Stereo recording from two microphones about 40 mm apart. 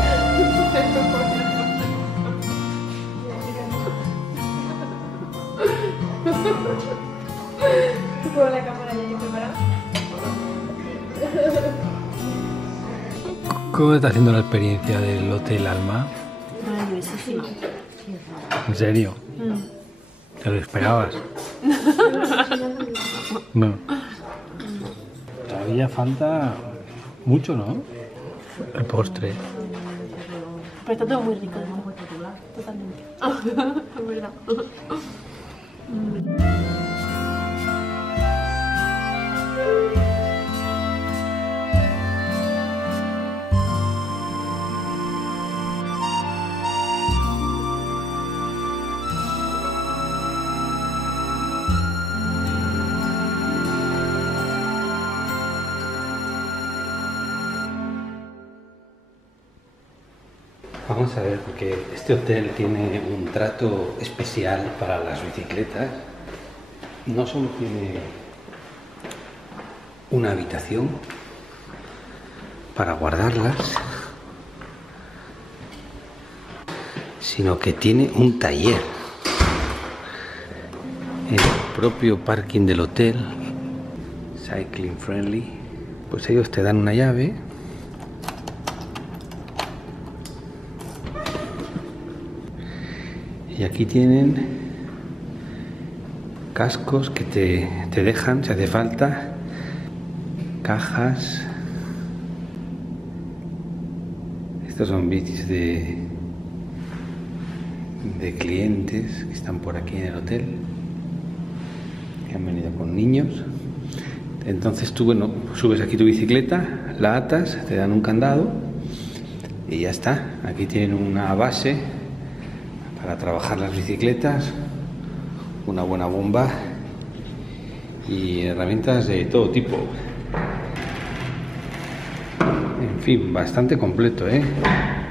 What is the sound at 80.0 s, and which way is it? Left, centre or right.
Neigh, centre.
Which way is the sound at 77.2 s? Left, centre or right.
Left.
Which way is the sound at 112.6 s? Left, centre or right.
Right.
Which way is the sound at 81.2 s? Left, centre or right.
Centre.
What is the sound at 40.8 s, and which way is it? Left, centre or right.
Music, centre.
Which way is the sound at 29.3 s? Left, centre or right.
Centre.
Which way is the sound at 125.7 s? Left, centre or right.
Centre.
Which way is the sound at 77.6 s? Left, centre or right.
Left.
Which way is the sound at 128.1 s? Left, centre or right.
Centre.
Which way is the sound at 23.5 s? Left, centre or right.
Centre.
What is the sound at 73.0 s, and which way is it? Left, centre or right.
Speech, left.